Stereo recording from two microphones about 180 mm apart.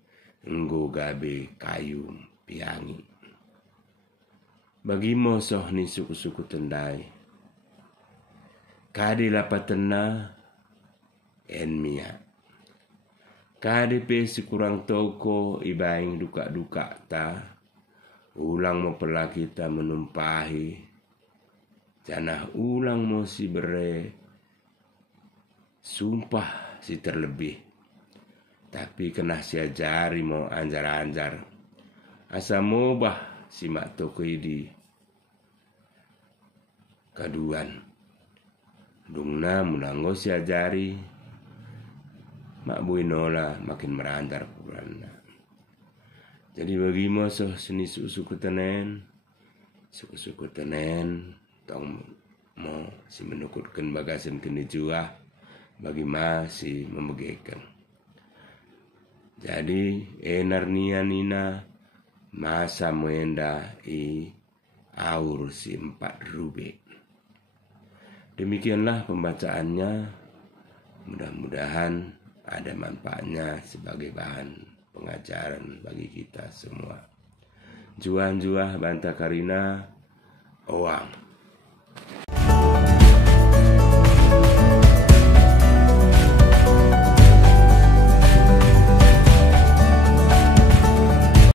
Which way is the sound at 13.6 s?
60° left (ahead or behind).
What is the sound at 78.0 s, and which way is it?
Speech, 60° left (ahead or behind).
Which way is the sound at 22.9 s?
60° left (ahead or behind).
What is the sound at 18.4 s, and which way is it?
Speech, 60° left (ahead or behind).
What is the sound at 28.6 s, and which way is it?
Speech, 60° left (ahead or behind).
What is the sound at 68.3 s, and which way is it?
Speech, 60° left (ahead or behind).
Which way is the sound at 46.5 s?
60° left (ahead or behind).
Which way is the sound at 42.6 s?
60° left (ahead or behind).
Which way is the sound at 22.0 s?
60° left (ahead or behind).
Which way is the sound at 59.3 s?
60° left (ahead or behind).